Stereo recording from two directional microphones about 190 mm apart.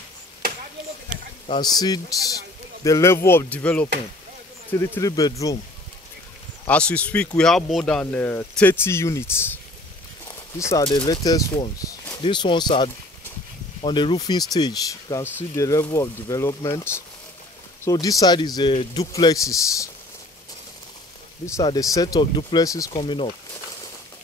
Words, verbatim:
and see the level of development. thirty-three bedroom. As we speak, we have more than uh, thirty units. These are the latest ones. These ones are on the roofing stage. You can see the level of development. So this side is the duplexes. These are the set of duplexes coming up.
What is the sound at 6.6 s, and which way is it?
Speech, 5° left (ahead or behind).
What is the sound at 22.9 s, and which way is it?
Speech, 30° left (ahead or behind).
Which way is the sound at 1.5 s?
20° left (ahead or behind).